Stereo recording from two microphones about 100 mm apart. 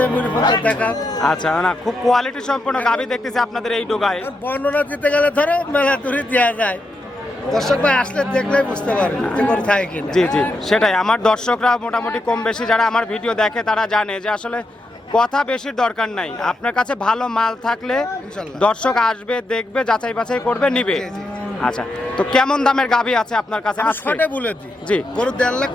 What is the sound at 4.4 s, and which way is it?
Speech, 15° left (ahead or behind).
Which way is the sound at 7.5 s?
5° left (ahead or behind).